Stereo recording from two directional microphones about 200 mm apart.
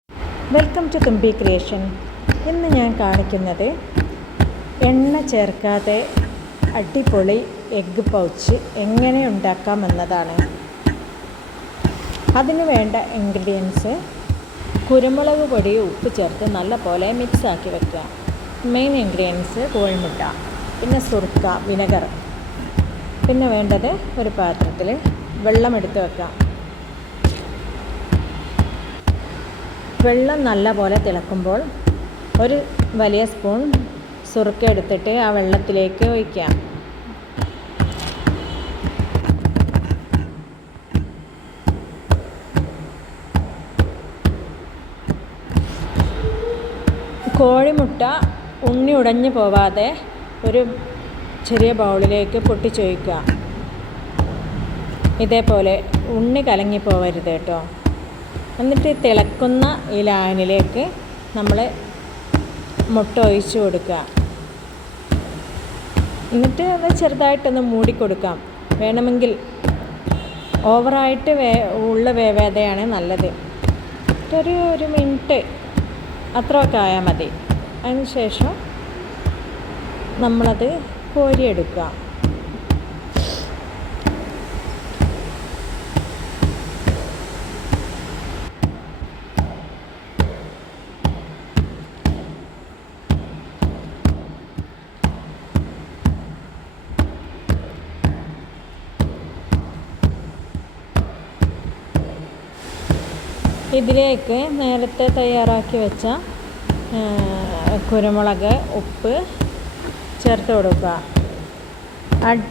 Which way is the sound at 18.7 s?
25° left (ahead or behind).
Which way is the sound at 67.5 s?
25° left (ahead or behind).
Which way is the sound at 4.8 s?
20° left (ahead or behind).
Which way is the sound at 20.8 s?
25° left (ahead or behind).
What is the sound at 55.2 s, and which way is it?
A woman's voice, 25° left (ahead or behind).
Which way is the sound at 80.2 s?
25° left (ahead or behind).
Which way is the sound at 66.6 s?
25° left (ahead or behind).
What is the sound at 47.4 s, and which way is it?
A woman's voice, 25° left (ahead or behind).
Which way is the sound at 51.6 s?
25° left (ahead or behind).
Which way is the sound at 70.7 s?
25° left (ahead or behind).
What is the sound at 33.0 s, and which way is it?
Speech, 25° left (ahead or behind).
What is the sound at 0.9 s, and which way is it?
Speech, 25° left (ahead or behind).